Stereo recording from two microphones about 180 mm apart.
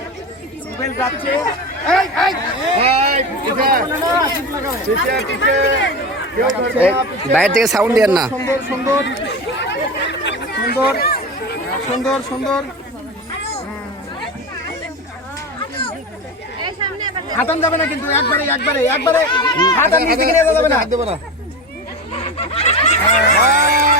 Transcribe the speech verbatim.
যাচ্ছে বাইরে থেকে সাউন্ড দেন না। সুন্দর সুন্দর সুন্দর সুন্দর সুন্দর হাতান যাবে না কিন্তু একবারে একবারে একবারে হাতান নিচে নিয়ে যাবে না, হাত দেব না।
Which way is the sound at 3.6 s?
50° right (ahead or behind).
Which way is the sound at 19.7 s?
10° left (ahead or behind).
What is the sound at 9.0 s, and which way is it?
Chatter, 75° left (ahead or behind).